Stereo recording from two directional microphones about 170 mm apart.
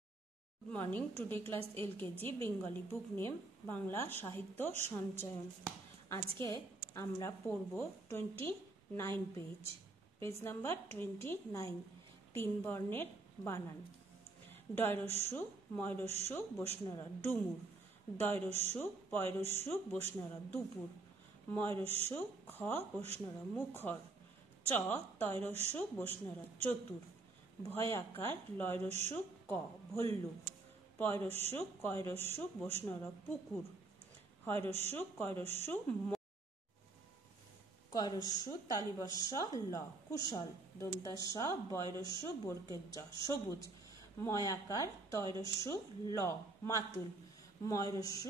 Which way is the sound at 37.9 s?
20° left (ahead or behind).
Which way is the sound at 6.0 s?
15° left (ahead or behind).